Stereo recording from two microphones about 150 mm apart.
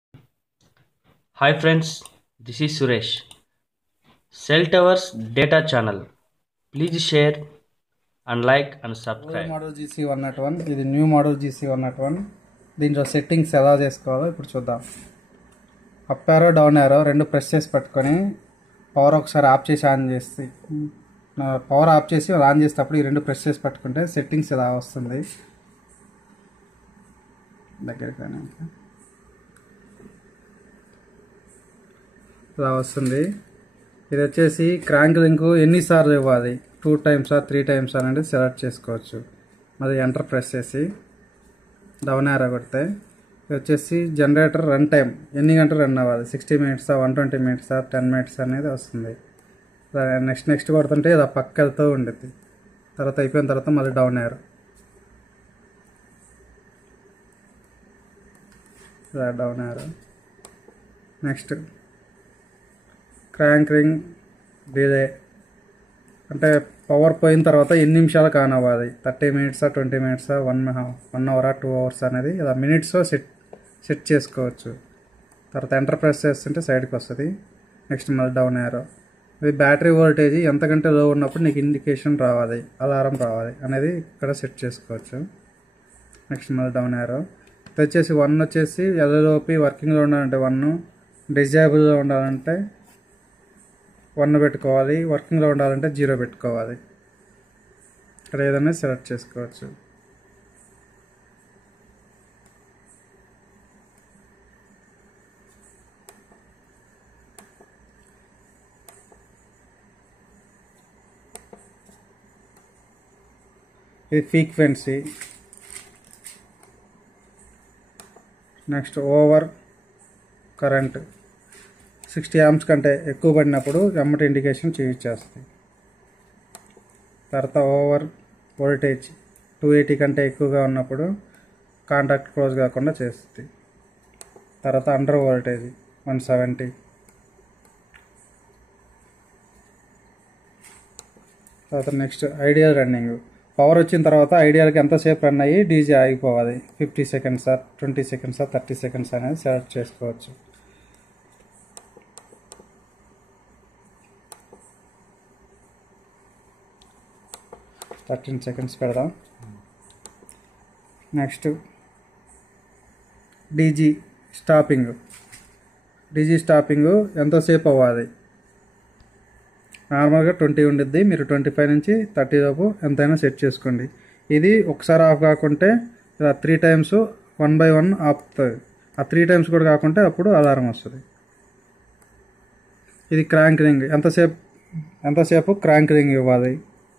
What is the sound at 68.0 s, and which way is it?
Speech, 25° left (ahead or behind).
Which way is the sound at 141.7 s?
30° left (ahead or behind).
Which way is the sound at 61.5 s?
15° left (ahead or behind).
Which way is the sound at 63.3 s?
15° left (ahead or behind).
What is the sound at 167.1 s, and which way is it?
Speech, 40° left (ahead or behind).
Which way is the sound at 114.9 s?
15° left (ahead or behind).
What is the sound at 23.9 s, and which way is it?
Speech, 50° left (ahead or behind).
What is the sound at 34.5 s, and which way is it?
A man's voice, 10° left (ahead or behind).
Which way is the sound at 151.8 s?
65° left (ahead or behind).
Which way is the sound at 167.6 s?
20° left (ahead or behind).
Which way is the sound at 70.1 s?
20° left (ahead or behind).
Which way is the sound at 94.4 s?
10° left (ahead or behind).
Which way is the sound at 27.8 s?
35° left (ahead or behind).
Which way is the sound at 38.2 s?
15° left (ahead or behind).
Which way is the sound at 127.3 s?
15° left (ahead or behind).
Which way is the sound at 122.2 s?
5° left (ahead or behind).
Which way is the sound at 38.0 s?
5° left (ahead or behind).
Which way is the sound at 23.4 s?
35° left (ahead or behind).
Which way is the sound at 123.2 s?
15° left (ahead or behind).